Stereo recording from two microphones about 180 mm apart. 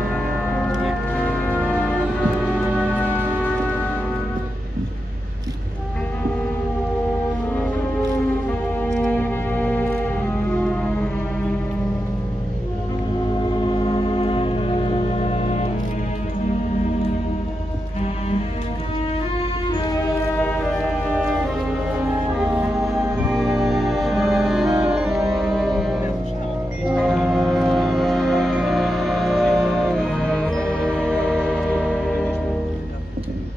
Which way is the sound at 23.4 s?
Centre (ahead or behind).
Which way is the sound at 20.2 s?
5° left (ahead or behind).